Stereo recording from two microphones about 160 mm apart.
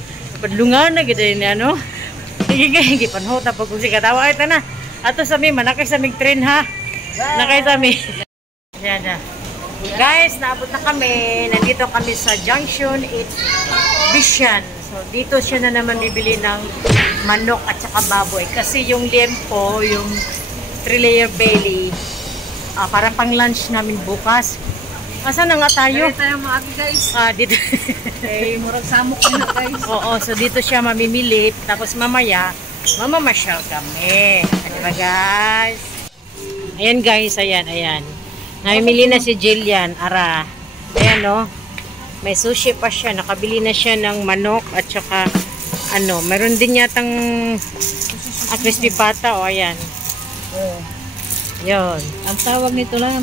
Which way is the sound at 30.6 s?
15° left (ahead or behind).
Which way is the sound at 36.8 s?
5° right (ahead or behind).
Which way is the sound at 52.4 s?
40° right (ahead or behind).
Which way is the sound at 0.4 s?
10° right (ahead or behind).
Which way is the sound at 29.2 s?
Centre (ahead or behind).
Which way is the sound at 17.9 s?
20° left (ahead or behind).